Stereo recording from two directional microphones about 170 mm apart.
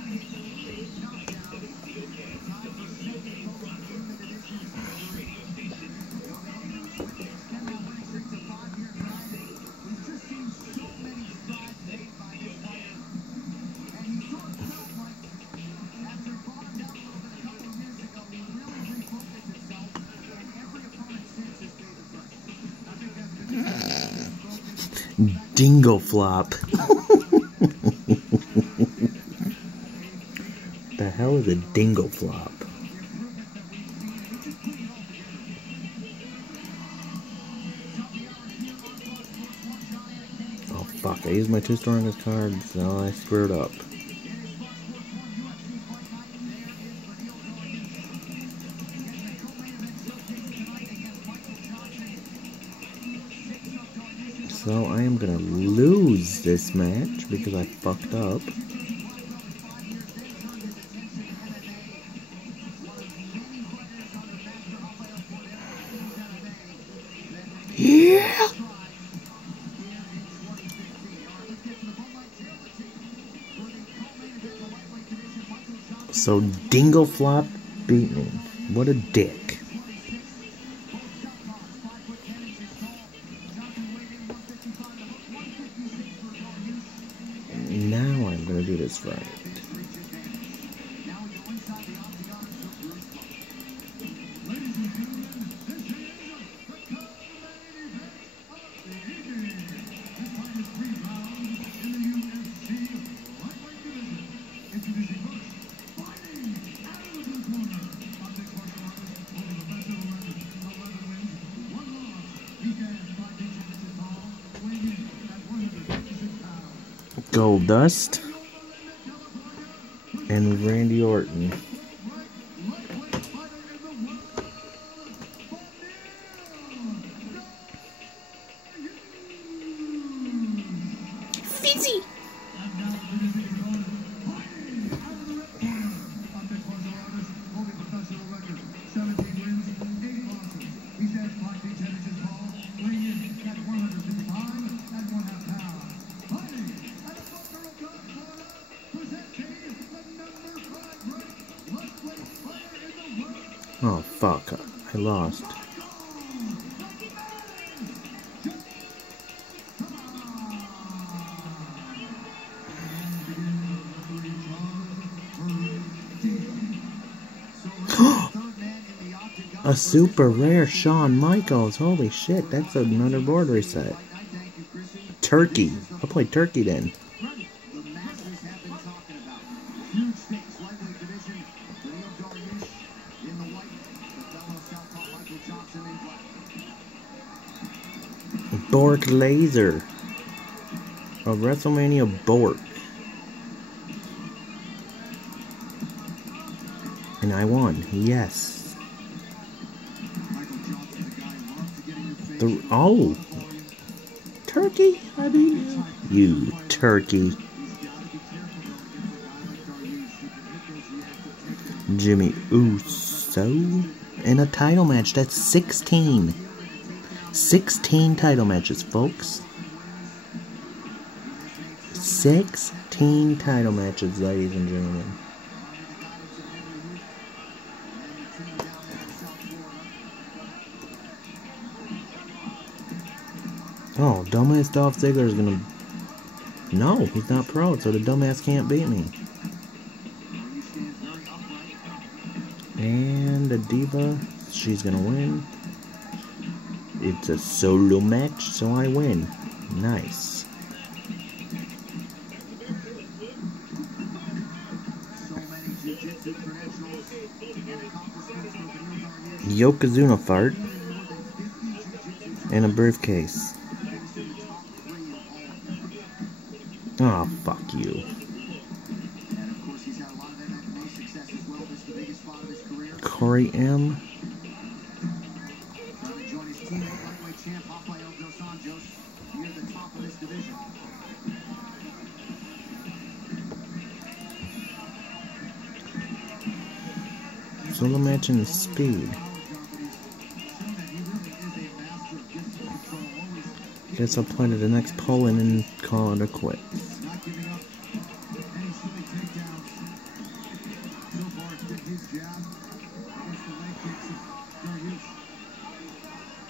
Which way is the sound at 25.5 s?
20° left (ahead or behind).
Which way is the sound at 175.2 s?
20° left (ahead or behind).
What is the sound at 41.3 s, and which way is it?
Speech, 15° left (ahead or behind).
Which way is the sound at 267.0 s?
15° left (ahead or behind).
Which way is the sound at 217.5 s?
20° left (ahead or behind).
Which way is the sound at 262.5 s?
15° left (ahead or behind).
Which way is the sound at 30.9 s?
20° left (ahead or behind).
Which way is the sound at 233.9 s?
15° left (ahead or behind).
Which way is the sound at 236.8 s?
25° left (ahead or behind).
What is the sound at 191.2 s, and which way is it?
Speech, 20° left (ahead or behind).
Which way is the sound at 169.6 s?
25° left (ahead or behind).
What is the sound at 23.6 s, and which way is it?
Snoring, 25° left (ahead or behind).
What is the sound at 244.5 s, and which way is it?
Speech, 25° left (ahead or behind).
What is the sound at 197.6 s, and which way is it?
Speech, 15° left (ahead or behind).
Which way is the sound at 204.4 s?
25° left (ahead or behind).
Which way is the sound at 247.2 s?
25° left (ahead or behind).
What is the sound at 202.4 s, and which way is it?
Speech, 25° left (ahead or behind).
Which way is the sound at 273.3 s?
15° left (ahead or behind).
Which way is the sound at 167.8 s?
15° left (ahead or behind).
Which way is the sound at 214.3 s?
25° left (ahead or behind).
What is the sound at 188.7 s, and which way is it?
Speech, 20° left (ahead or behind).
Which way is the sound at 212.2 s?
15° left (ahead or behind).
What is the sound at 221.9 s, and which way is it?
Speech, 20° left (ahead or behind).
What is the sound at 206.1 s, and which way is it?
Speech, 20° left (ahead or behind).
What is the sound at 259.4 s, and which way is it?
Speech, 15° left (ahead or behind).